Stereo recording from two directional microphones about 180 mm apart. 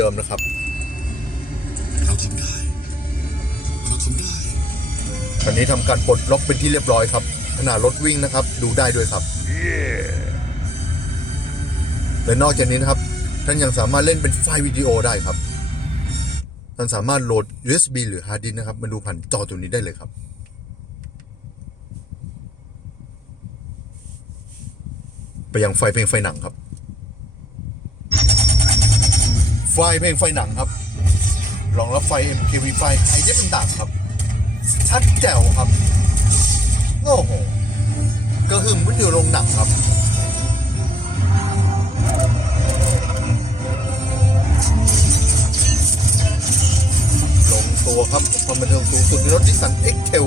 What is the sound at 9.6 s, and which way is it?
Grunt, centre (ahead or behind).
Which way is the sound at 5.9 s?
30° left (ahead or behind).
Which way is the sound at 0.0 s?
40° left (ahead or behind).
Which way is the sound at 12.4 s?
25° left (ahead or behind).